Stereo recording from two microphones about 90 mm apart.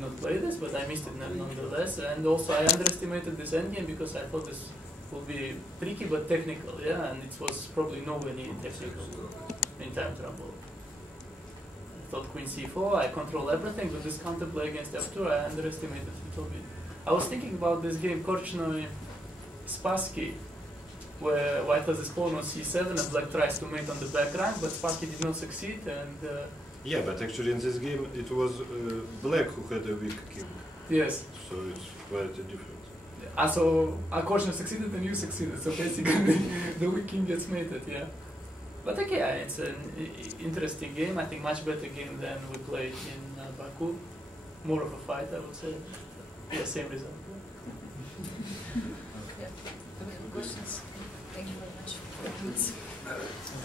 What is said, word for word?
Not play this, but I missed it nonetheless, and also I underestimated this endgame because I thought this would be tricky but technical, yeah, and it was probably nowhere near technical in time travel. I thought queen c four, I control everything, but this counterplay against f two I underestimated a little bit. I was thinking about this game Korchnoi-Spassky, where white has his pawn on c seven and black tries to mate on the back rank, but Spassky did not succeed, and uh, yeah, but actually in this game it was uh, black who had a weak king. Yes. So it's quite a difference. Ah, so Korchnoi succeeded and you succeeded, so basically the weak king gets mated, yeah. But okay, it's an interesting game, I think much better game than we played in uh, Baku. More of a fight, I would say. Yeah, same result. Okay. Questions? Thank you very much for your comments.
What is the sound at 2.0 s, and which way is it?
Speech, 15° right (ahead or behind).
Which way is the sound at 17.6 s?
10° right (ahead or behind).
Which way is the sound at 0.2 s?
15° right (ahead or behind).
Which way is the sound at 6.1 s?
10° right (ahead or behind).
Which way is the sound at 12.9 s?
15° right (ahead or behind).